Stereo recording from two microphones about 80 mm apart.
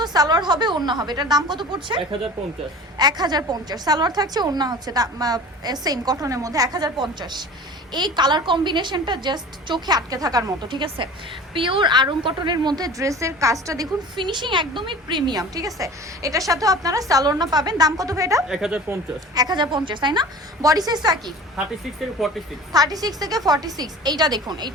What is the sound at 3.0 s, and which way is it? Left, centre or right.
A woman's voice, right.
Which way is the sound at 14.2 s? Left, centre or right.
Right.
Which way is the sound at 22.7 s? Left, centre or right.
Right.